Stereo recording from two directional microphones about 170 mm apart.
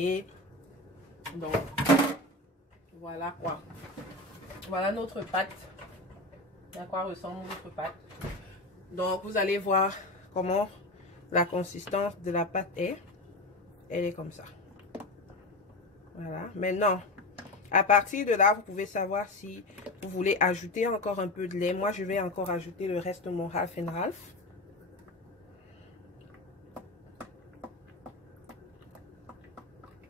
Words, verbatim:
Et donc, voilà quoi. Voilà notre pâte. À quoi ressemble notre pâte. Donc, vous allez voir comment la consistance de la pâte est. Elle est comme ça. Voilà. Maintenant, à partir de là, vous pouvez savoir si vous voulez ajouter encore un peu de lait. Moi, je vais encore ajouter le reste de mon Ralph and Ralph.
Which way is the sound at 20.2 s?
45° left (ahead or behind).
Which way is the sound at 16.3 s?
45° left (ahead or behind).